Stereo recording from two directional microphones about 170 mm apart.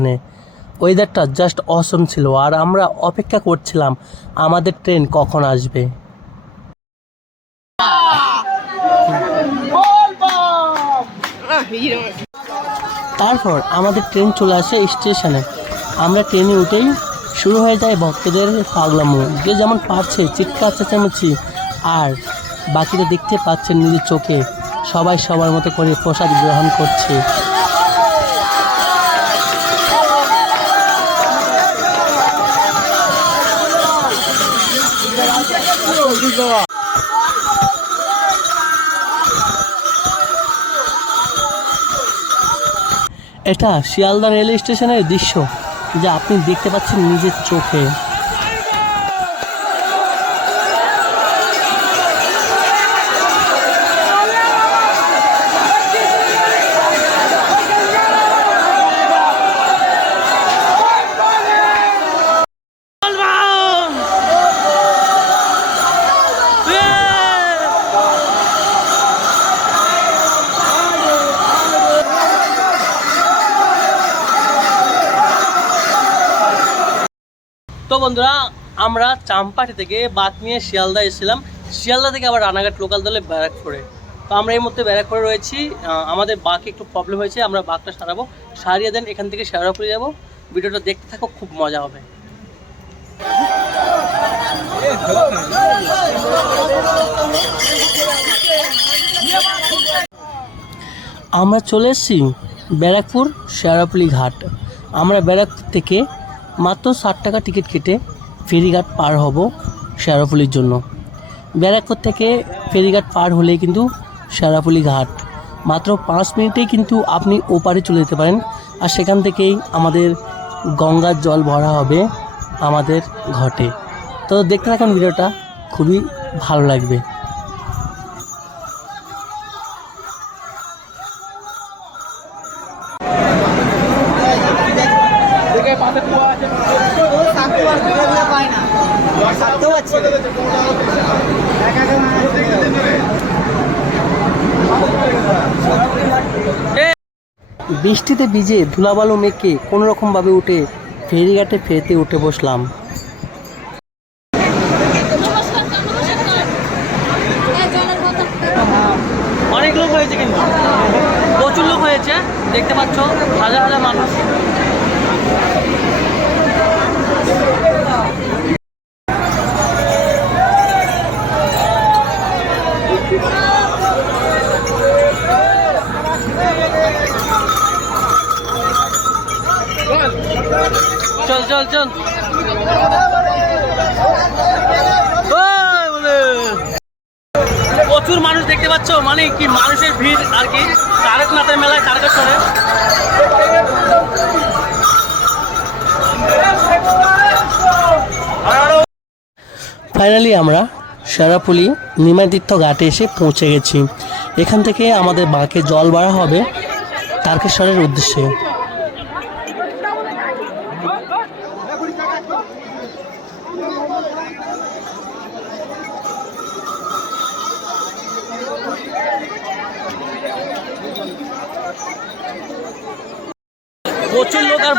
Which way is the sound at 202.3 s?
40° left (ahead or behind).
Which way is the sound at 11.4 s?
40° right (ahead or behind).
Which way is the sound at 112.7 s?
30° left (ahead or behind).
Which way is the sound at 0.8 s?
30° left (ahead or behind).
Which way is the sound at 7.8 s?
35° right (ahead or behind).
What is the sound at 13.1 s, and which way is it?
Speech, 35° left (ahead or behind).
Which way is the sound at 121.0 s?
20° left (ahead or behind).